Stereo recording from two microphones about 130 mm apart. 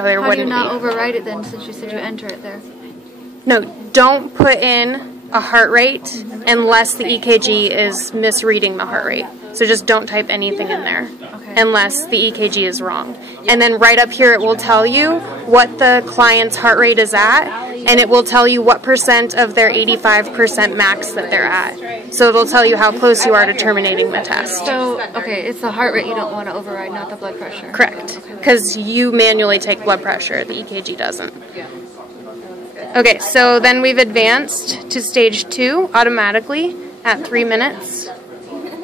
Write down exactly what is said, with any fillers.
There How do you not be. override it then, since you said you enter it there? No, don't put in a heart rate unless the E K G is misreading the heart rate. So just don't type anything in there okay. unless the E K G is wrong. And then right up here it will tell you what the client's heart rate is at, and it will tell you what percent of their eighty-five percent max that they're at. So it'll tell you how close you are to terminating the test. So, okay, it's the heart rate you don't want to override, not the blood pressure. Correct, because okay. you manually take blood pressure, the E K G doesn't. Okay, so then we've advanced to stage two automatically at three minutes.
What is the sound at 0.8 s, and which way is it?
A woman's voice, 5° right (ahead or behind).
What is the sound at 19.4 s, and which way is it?
A woman's voice, 20° right (ahead or behind).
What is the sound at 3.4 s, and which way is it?
A woman's voice, 25° right (ahead or behind).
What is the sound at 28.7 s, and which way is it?
A woman's voice, 20° right (ahead or behind).